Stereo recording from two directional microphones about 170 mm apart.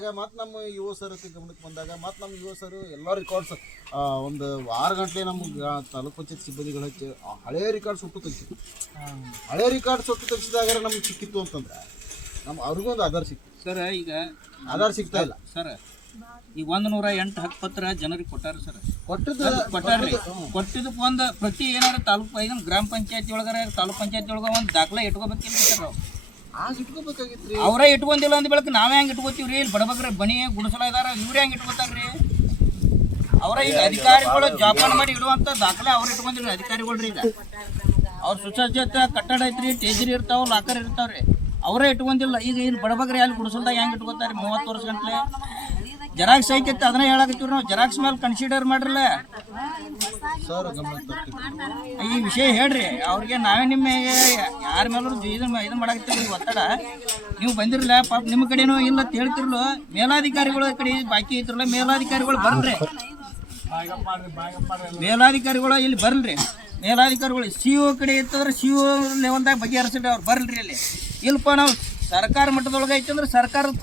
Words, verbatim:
ಮತ್ತು ನಮ್ಮ ಯುವಸರಕ್ಕೆ ಗಮನಕ್ಕೆ ಬಂದಾಗ ಮತ್ತು ನಮ್ಮ ಯುವಸರು ಎಲ್ಲ ರೆಕಾರ್ಡ್ಸ್ ಒಂದು ಆರು ಗಂಟೆ ನಮ್ಗೆ ತಾಲೂಕು ಪಂಚಾಯತ್ ಸಿಬ್ಬಂದಿಗಳು ಹಚ್ಚಿ ಹಳೆ ರೆಕಾರ್ಡ್ಸ್ ಒಟ್ಟು ತೆಗಿಸಿದ್ರು. ಹಳೆ ರೆಕಾರ್ಡ್ಸ್ ಒಟ್ಟು ತೆಗಿಸಿದಾಗ ನಮ್ಗೆ ಸಿಕ್ಕಿತ್ತು ಅಂತಂದ್ರೆ ನಮ್ಮ ಅವ್ರಿಗೊಂದು ಆಧಾರ ಸಿಕ್ತು. ಸರ್ ಈಗ ಆಧಾರ ಸಿಗ್ತಾ ಇಲ್ಲ ಸರ್. ಈಗ ಒಂದು ನೂರ ಎಂಟು ಹಕ್ಕುಪತ್ರ ಜನರಿಗೆ ಕೊಟ್ಟಾರ ಸರ್. ಕೊಟ್ಟಿದ್ದು ಕೊಟ್ಟಾರ್ರಿ ಕೊಟ್ಟಿದ್ದಕ್ಕೆ ಒಂದು ಪ್ರತಿ ಏನಾರ ತಾಲೂಕು ಈಗ ಗ್ರಾಮ ಪಂಚಾಯತಿ ಒಳಗಾರ ತಾಲೂಕು ಪಂಚಾಯತಿ ಒಳಗೆ ಒಂದು ದಾಖಲೆ ಇಟ್ಕೋಬೇಕಿಲ್ಲ ಸರ್. ನಾವು ಆಗ ಇಟ್ಕೋಬೇಕಾಗಿತ್ತು. ಅವರೇ ಇಟ್ಕೊಂಡಿಲ್ಲ ಅಂದ ಬೆಳಕು ನಾವೇ ಹೆಂಗೆ ಇಟ್ಕೋತೀವ್ರಿ? ಇಲ್ಲಿ ಬಡಬಗ್ರೆ ಬಣಿ ಗುಡಿಸಲ ಇದಾರ ಇವ್ರೇ ಹೆಂಗೆ ಇಟ್ಕೋತಾರ್ರಿ? ಅವರ ಈಗ ಅಧಿಕಾರಿಗಳು ಜೋಪಾನ ಮಾಡಿ ಇಡುವಂಥ ದಾಖಲೆ ಅವ್ರು ಇಟ್ಕೊಂಡಿರಿ ಅಧಿಕಾರಿಗಳ್ರಿ. ಈಗ ಅವ್ರ ಸುಸಜ್ಜತೆ ಕಟ್ಟಡ ಐತ್ರಿ, ಟೇಜರಿ ಇರ್ತಾವ, ಲಾಕರ್ ಇರ್ತಾವ್ರಿ, ಅವರೇ ಇಟ್ಕೊಂಡಿಲ್ಲ. ಈಗ ಇಲ್ಲಿ ಬಡಬಗ್ರೆ ಅಲ್ಲಿ ಗುಡಿಸಲ್ದಾಗ ಹೆಂಗೆ ಇಟ್ಕೋತಾರೆ? ಮೂವತ್ತು ವರ್ಷ ಗಂಟ್ಲೆ ಜೆರಾಕ್ಸ್ ಐಕೈತಿ ಅದನ್ನ ಹೇಳಕತ್ತೀವಿ ನಾವು. ಜೆರಾಕ್ಸ್ ಮೇಲೆ ಕನ್ಸಿಡರ್ ಮಾಡ್ರಲ್ಲ ಸರ್. ಈ ವಿಷಯ ಹೇಳ್ರಿ ಅವ್ರಿಗೆ. ನಾವೇ ನಿಮ್ಮ ಯಾರ ಮೇಲೂ ಇದನ್ನ ಇದನ್ನ ಮಾಡಕತ್ತೀವಿ ಒತ್ತಡ. ನೀವು ಬಂದಿರಲ್ಲ ಪಾಪ ನಿಮ್ಮ ಕಡೆನೂ ಇಲ್ಲ ಅಂತ ಹೇಳ್ತಿರ್ಲು. ಮೇಲಾಧಿಕಾರಿಗಳ ಕಡೆ ಬಾಕಿ ಐತಿರಲ್ಲ, ಮೇಲಾಧಿಕಾರಿಗಳು ಬರ್ರಿ. ಮೇಲಾಧಿಕಾರಿಗಳು ಇಲ್ಲಿ ಬರ್ಲ್ರಿ. ಮೇಲಾಧಿಕಾರಿಗಳು ಸಿ ಒ ಕಡೆ ಇತ್ತಂದ್ರೆ ಸಿ ಒ ಲೆವೆಲ್ದಾಗ ಬಗೆಹರಿಸ್ರಿ ಅವ್ರು ಬರ್ಲ್ರಿ. ಅಲ್ಲಿ ಇಲ್ಪ ನಾವು ಸರ್ಕಾರ ಮಟ್ಟದೊಳಗೆ ಐತಂದ್ರೆ ಸರ್ಕಾರದ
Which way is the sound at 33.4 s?
Centre (ahead or behind).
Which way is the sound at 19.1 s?
10° left (ahead or behind).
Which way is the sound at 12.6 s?
15° left (ahead or behind).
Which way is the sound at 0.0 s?
15° left (ahead or behind).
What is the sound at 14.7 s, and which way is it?
Speech, 10° left (ahead or behind).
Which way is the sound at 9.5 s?
10° left (ahead or behind).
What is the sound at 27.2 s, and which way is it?
Speech, centre (ahead or behind).